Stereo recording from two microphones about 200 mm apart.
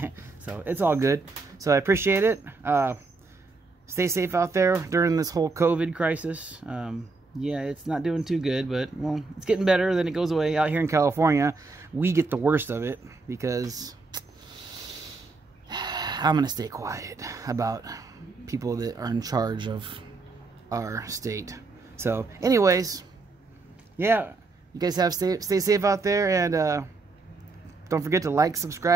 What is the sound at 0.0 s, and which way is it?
Speech, 10° right (ahead or behind).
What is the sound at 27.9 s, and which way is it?
Speech, 15° right (ahead or behind).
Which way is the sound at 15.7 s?
20° right (ahead or behind).